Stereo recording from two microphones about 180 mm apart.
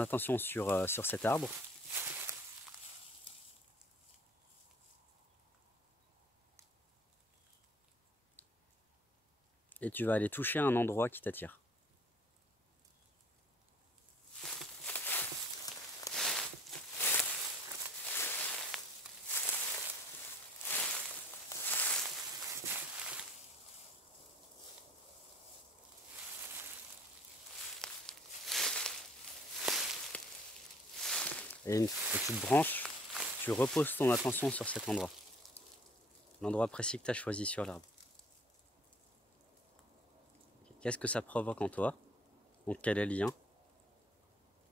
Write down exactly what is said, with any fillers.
Attention sur, euh, sur cet arbre. Et tu vas aller toucher un endroit qui t'attire. Et une petite branche, tu reposes ton attention sur cet endroit. L'endroit précis que tu as choisi sur l'arbre. Qu'est-ce que ça provoque en toi? Donc quel est le lien?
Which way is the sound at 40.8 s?
5° left (ahead or behind).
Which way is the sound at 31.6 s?
20° left (ahead or behind).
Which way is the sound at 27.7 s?
Centre (ahead or behind).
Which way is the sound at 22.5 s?
10° right (ahead or behind).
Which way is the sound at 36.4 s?
5° left (ahead or behind).